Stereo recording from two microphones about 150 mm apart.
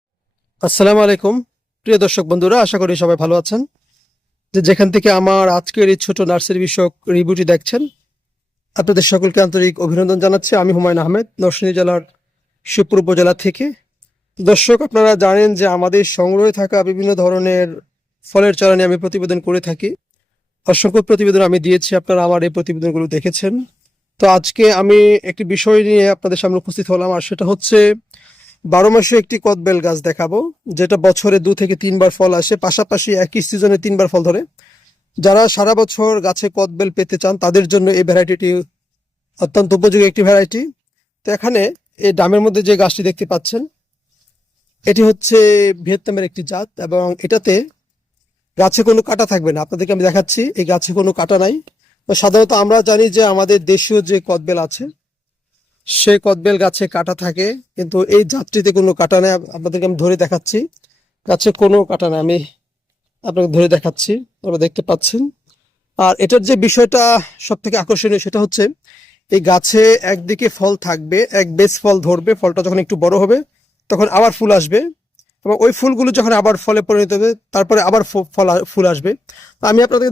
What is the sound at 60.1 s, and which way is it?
Speech, 20° left (ahead or behind).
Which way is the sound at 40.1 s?
20° left (ahead or behind).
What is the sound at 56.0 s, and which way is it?
Speech, 10° left (ahead or behind).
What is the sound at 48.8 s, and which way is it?
Speech, 20° left (ahead or behind).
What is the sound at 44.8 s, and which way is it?
Speech, 15° left (ahead or behind).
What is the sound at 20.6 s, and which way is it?
Speech, 10° left (ahead or behind).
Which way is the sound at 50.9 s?
30° left (ahead or behind).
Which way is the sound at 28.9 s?
20° left (ahead or behind).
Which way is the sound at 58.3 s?
25° left (ahead or behind).